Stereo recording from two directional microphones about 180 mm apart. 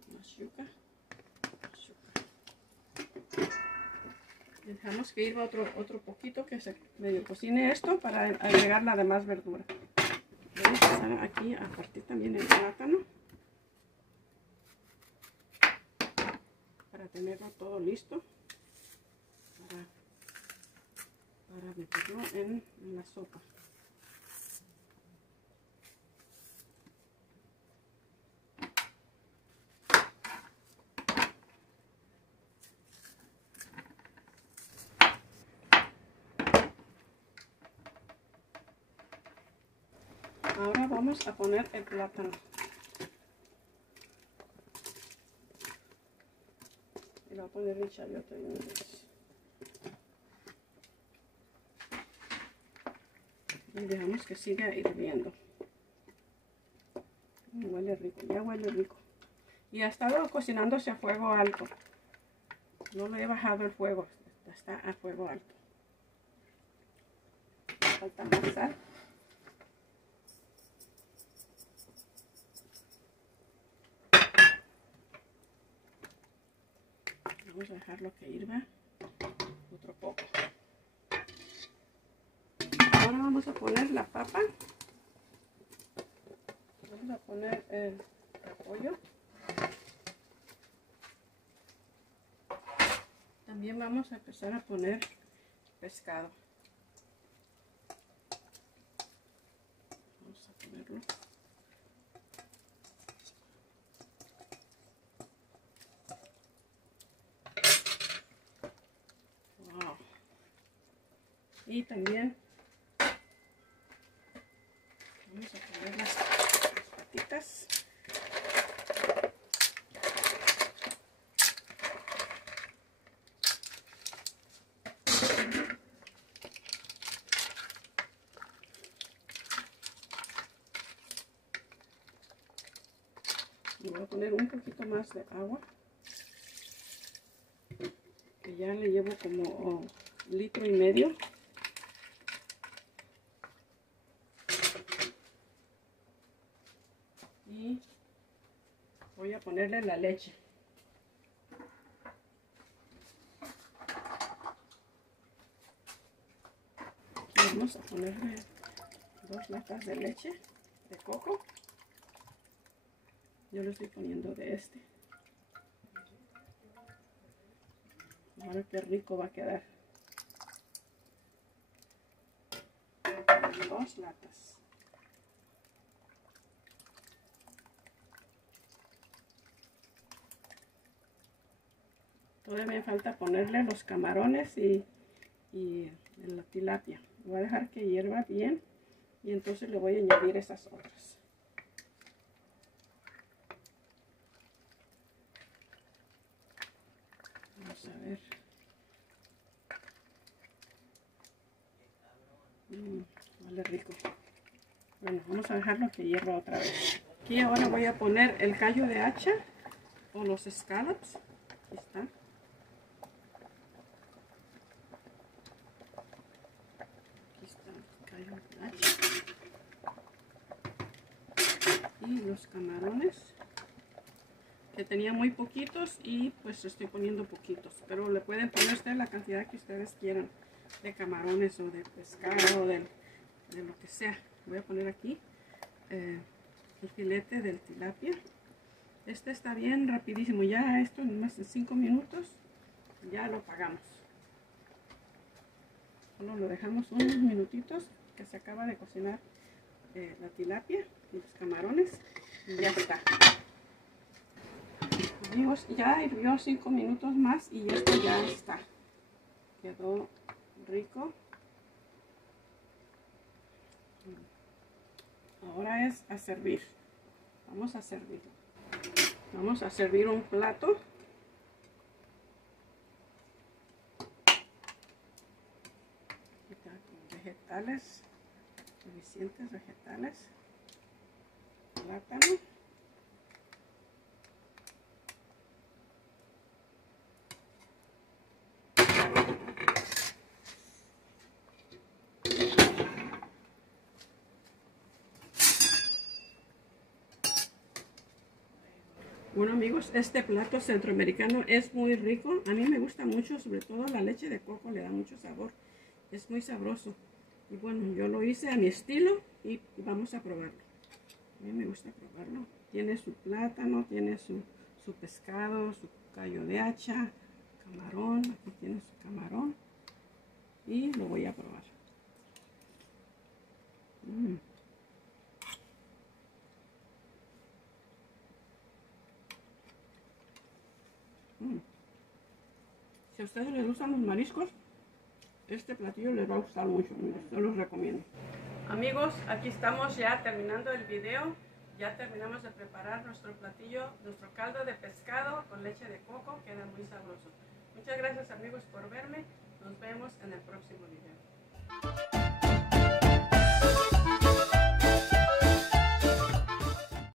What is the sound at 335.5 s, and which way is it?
Speech, 50° left (ahead or behind).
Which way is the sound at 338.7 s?
5° left (ahead or behind).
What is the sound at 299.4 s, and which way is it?
Speech, 45° left (ahead or behind).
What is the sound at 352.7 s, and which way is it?
Music, centre (ahead or behind).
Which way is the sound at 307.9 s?
50° left (ahead or behind).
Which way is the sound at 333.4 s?
45° left (ahead or behind).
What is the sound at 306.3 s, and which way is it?
Speech, 50° left (ahead or behind).